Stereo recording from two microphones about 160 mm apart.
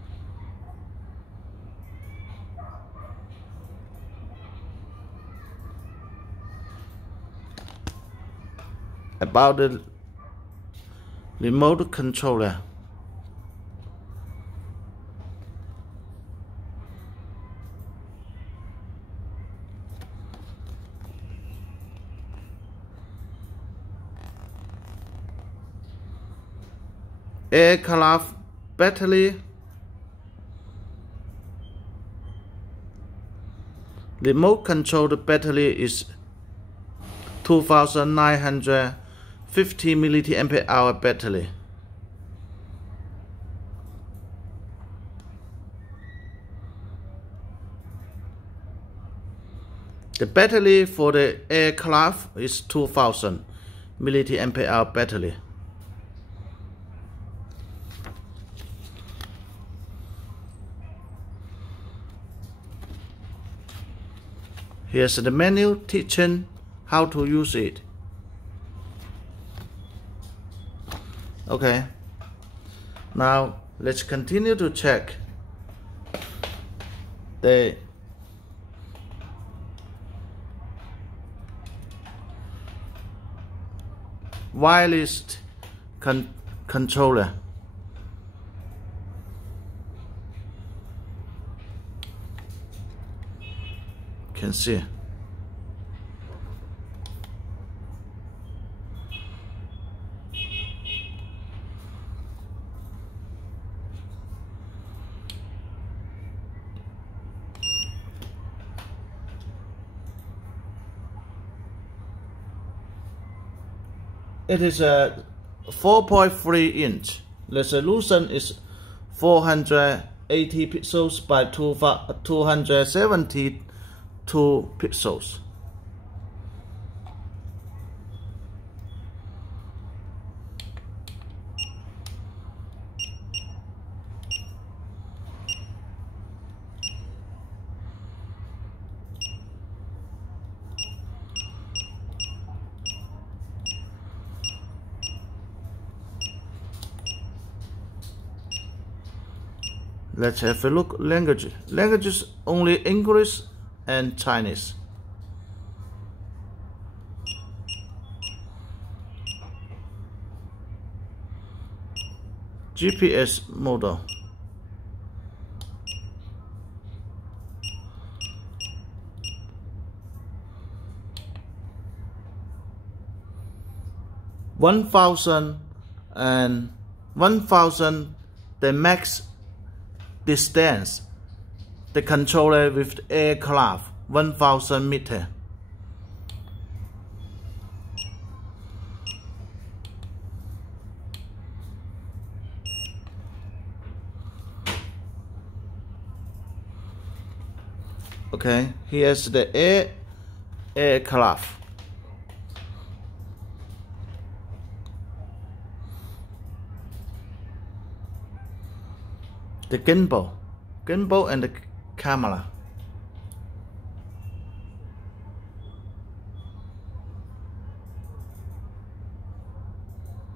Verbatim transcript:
About the remote controller. Aircraft battery, remote controlled battery is two thousand nine hundred fifty milliamp hour battery. The battery for the aircraft is two thousand milliamp hour battery. Here's the menu teaching how to use it. Okay, now let's continue to check the wireless con controller. Can see. It is a four point three inch. Resolution is four hundred eighty pixels by two hundred seventy-two pixels. Let's have a look. Language. Languages only English and Chinese. G P S model. One thousand and one thousand the max distance the controller with the aircraft one thousand meter. Okay, here's the air aircraft. The gimbal, gimbal and the camera.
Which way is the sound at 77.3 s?
30° left (ahead or behind).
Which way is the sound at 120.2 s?
35° right (ahead or behind).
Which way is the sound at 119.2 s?
20° right (ahead or behind).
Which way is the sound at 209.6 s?
20° left (ahead or behind).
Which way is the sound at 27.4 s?
5° left (ahead or behind).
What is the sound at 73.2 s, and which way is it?
Speech, 10° left (ahead or behind).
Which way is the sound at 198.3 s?
25° left (ahead or behind).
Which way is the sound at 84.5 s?
10° left (ahead or behind).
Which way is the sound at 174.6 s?
35° right (ahead or behind).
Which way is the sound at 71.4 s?
25° left (ahead or behind).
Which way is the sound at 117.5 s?
40° right (ahead or behind).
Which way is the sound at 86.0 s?
10° right (ahead or behind).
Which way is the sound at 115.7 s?
25° right (ahead or behind).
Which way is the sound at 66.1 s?
5° left (ahead or behind).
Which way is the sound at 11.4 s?
5° left (ahead or behind).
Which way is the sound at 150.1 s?
15° right (ahead or behind).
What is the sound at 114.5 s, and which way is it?
Speech, 40° right (ahead or behind).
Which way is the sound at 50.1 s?
5° left (ahead or behind).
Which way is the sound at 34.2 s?
5° left (ahead or behind).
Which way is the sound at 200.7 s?
10° left (ahead or behind).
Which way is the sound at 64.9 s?
5° left (ahead or behind).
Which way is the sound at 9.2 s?
15° left (ahead or behind).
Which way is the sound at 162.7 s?
15° right (ahead or behind).